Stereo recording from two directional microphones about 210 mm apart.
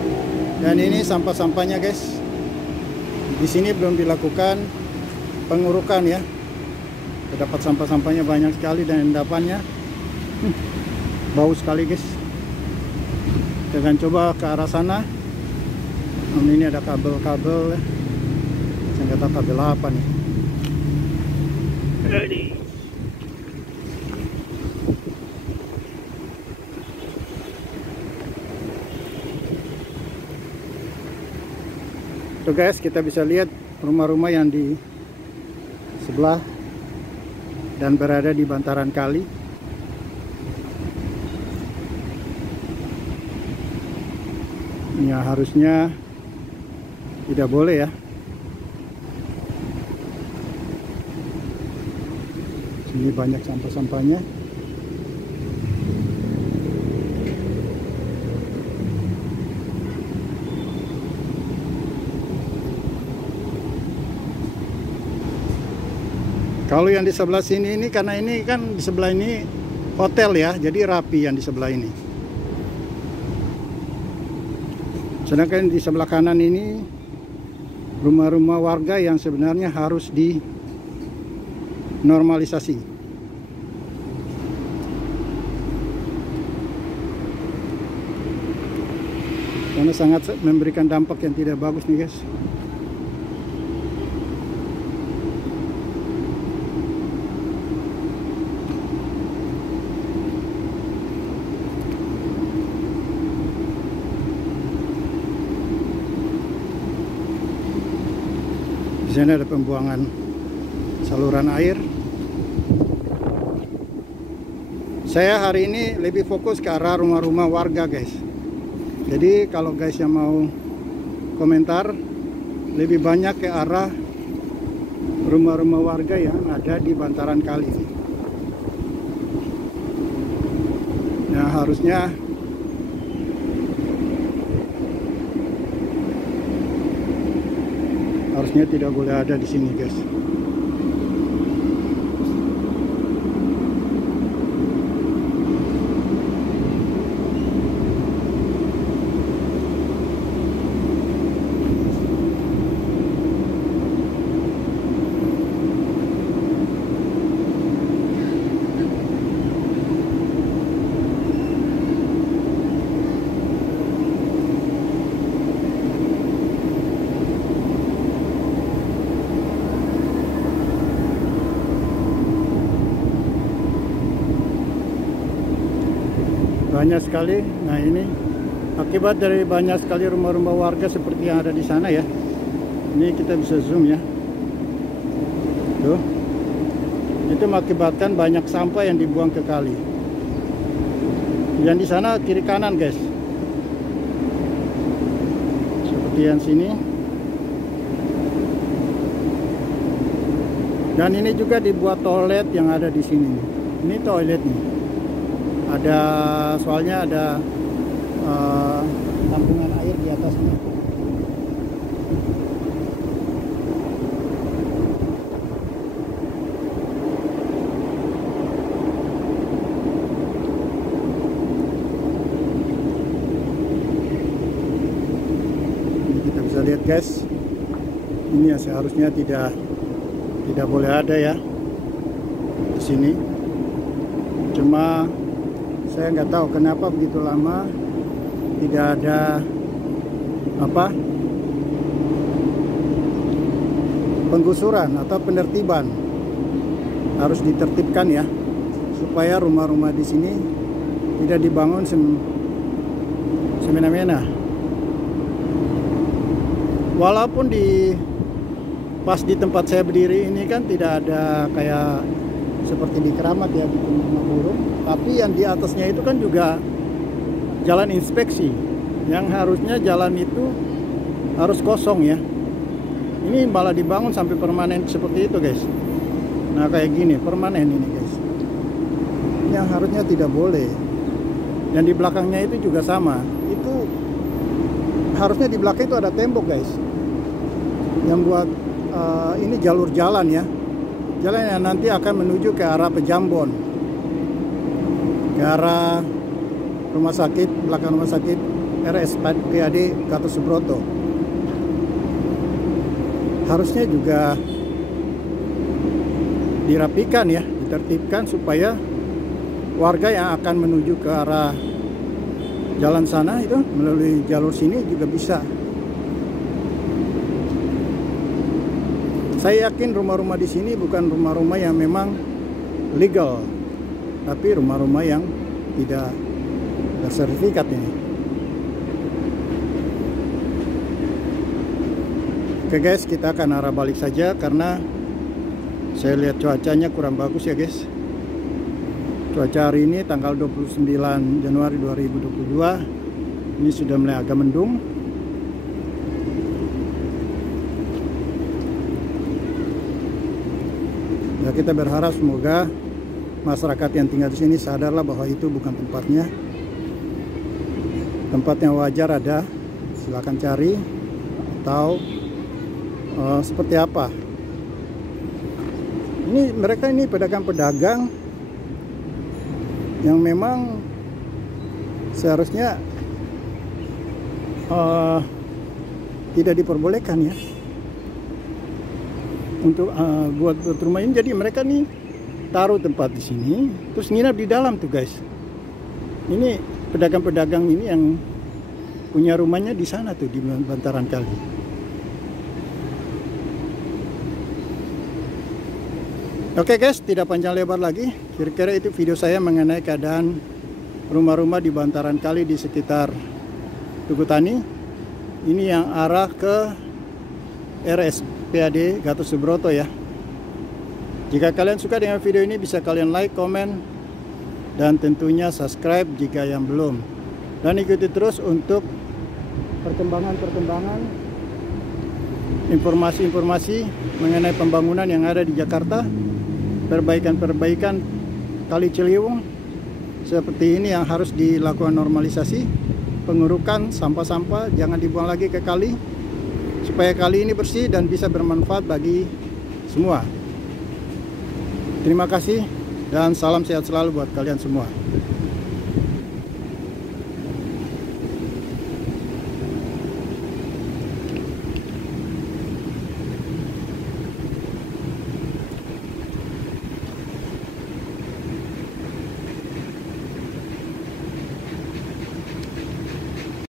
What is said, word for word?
Dan ini sampah-sampahnya guys. Di sini belum dilakukan pengurukan ya. Terdapat sampah-sampahnya banyak sekali dan endapannya hmm, bau sekali guys. Kita akan coba ke arah sana. Nah, ini ada kabel-kabel ya. Saya nggak tahu kabel apa nih. Ready. Tuh guys, kita bisa lihat rumah-rumah yang di sebelah dan berada di bantaran kali. Ya harusnya tidak boleh ya. Sini banyak sampah-sampahnya. Kalau yang di sebelah sini ini, karena ini kan di sebelah ini hotel ya, jadi rapi yang di sebelah ini. Sedangkan di sebelah kanan ini rumah-rumah warga yang sebenarnya harus dinormalisasi. Karena sangat memberikan dampak yang tidak bagus nih guys. Di sini ada pembuangan saluran air. Saya hari ini lebih fokus ke arah rumah-rumah warga guys. Jadi kalau guys yang mau komentar, lebih banyak ke arah rumah-rumah warga yang ada di bantaran kali ini. Nah harusnya Harusnya tidak boleh ada di sini, guys. Banyak sekali. Nah ini akibat dari banyak sekali rumah-rumah warga seperti yang ada di sana ya. Ini kita bisa zoom ya. Tuh. Itu mengakibatkan banyak sampah yang dibuang ke kali. Yang di sana kiri kanan guys. Seperti yang sini. Dan ini juga dibuat toilet yang ada di sini. Ini toilet nih. Ada soalnya ada uh, tampungan air di atasnya. Ini kita bisa lihat guys. Ini ya seharusnya tidak tidak boleh ada ya. di sini. Cuma saya nggak tahu kenapa begitu lama tidak ada apa penggusuran atau penertiban. Harus ditertibkan ya, supaya rumah-rumah di sini tidak dibangun sem semena-mena. Walaupun di pas di tempat saya berdiri ini kan tidak ada kayak seperti di Keramat ya, bikin rumah burung, tapi yang di atasnya itu kan juga jalan inspeksi, yang harusnya jalan itu harus kosong ya. Ini malah dibangun sampai permanen seperti itu guys. Nah kayak gini permanen ini guys, yang harusnya tidak boleh. Dan di belakangnya itu juga sama, itu harusnya di belakang itu ada tembok guys, yang buat uh, ini jalur jalan ya, jalan yang nanti akan menuju ke arah Pejambon, ke arah rumah sakit, belakang rumah sakit R S P A D Gatot Subroto. Harusnya juga dirapikan ya, ditertibkan supaya warga yang akan menuju ke arah jalan sana itu melalui jalur sini juga bisa. Saya yakin rumah-rumah di sini bukan rumah-rumah yang memang legal, tapi rumah-rumah yang tidak bersertifikat ini. Oke guys, kita akan arah balik saja karena saya lihat cuacanya kurang bagus ya guys. Cuaca hari ini tanggal dua puluh sembilan Januari dua ribu dua puluh dua ini sudah mulai agak mendung. Ya, kita berharap semoga masyarakat yang tinggal di sini sadarlah bahwa itu bukan tempatnya. Tempat yang wajar ada, silakan cari atau uh, seperti apa. Ini mereka ini pedagang-pedagang yang memang seharusnya uh, tidak diperbolehkan ya untuk uh, buat, buat rumah ini. Jadi mereka nih taruh tempat di sini, terus nginap di dalam tuh guys. Ini pedagang-pedagang ini yang punya rumahnya di sana tuh di bantaran kali. Oke guys, tidak panjang lebar lagi. Kira-kira itu video saya mengenai keadaan rumah-rumah di bantaran kali di sekitar Tugu Tani. Ini yang arah ke R S P A D Gatot Subroto ya. Jika kalian suka dengan video ini, bisa kalian like, komen, dan tentunya subscribe jika yang belum. Dan ikuti terus untuk perkembangan-perkembangan informasi-informasi mengenai pembangunan yang ada di Jakarta, perbaikan-perbaikan Kali Ciliwung seperti ini yang harus dilakukan normalisasi, pengurukan sampah-sampah, jangan dibuang lagi ke kali, supaya kali ini bersih dan bisa bermanfaat bagi semua. Terima kasih dan salam sehat selalu buat kalian semua.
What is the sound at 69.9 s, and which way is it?
A man's voice, centre (ahead or behind).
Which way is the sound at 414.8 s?
Centre (ahead or behind).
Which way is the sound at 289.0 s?
15° right (ahead or behind).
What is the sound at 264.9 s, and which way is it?
Speech, 20° right (ahead or behind).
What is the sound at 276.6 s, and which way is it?
Speech, 5° right (ahead or behind).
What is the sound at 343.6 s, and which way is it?
Speech, 5° right (ahead or behind).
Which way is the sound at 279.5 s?
15° right (ahead or behind).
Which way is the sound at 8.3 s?
5° right (ahead or behind).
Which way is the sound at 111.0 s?
Centre (ahead or behind).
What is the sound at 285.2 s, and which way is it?
Speech, 15° right (ahead or behind).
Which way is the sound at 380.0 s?
10° right (ahead or behind).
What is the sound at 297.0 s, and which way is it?
Speech, 10° right (ahead or behind).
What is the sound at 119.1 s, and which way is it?
Speech, 5° right (ahead or behind).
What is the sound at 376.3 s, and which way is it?
Speech, 15° right (ahead or behind).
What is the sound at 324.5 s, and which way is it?
Speech, 10° right (ahead or behind).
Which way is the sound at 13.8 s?
Centre (ahead or behind).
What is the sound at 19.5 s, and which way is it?
Speech, centre (ahead or behind).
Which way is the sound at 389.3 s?
5° right (ahead or behind).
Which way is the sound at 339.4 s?
5° right (ahead or behind).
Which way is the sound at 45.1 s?
5° right (ahead or behind).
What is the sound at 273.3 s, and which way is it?
Speech, 5° right (ahead or behind).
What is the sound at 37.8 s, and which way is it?
Speech, 5° right (ahead or behind).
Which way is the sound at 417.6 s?
Centre (ahead or behind).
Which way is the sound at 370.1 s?
15° right (ahead or behind).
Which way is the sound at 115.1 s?
Centre (ahead or behind).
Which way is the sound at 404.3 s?
Centre (ahead or behind).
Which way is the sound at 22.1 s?
5° right (ahead or behind).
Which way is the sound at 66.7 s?
5° right (ahead or behind).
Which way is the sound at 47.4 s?
5° right (ahead or behind).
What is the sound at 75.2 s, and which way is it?
A man's voice, 5° right (ahead or behind).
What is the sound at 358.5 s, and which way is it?
Speech, 10° right (ahead or behind).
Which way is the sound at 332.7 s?
10° right (ahead or behind).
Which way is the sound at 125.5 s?
10° right (ahead or behind).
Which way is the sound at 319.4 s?
10° right (ahead or behind).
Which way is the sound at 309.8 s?
10° right (ahead or behind).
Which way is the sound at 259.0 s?
Centre (ahead or behind).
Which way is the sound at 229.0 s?
10° right (ahead or behind).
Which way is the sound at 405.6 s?
Centre (ahead or behind).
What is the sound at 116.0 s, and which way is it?
Speech, centre (ahead or behind).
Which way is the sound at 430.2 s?
5° right (ahead or behind).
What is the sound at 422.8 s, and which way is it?
Speech, 5° right (ahead or behind).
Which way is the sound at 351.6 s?
10° right (ahead or behind).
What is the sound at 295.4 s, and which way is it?
Speech, 10° right (ahead or behind).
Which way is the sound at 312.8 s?
10° right (ahead or behind).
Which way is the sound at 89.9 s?
15° right (ahead or behind).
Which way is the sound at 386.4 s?
5° right (ahead or behind).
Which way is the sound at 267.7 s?
10° right (ahead or behind).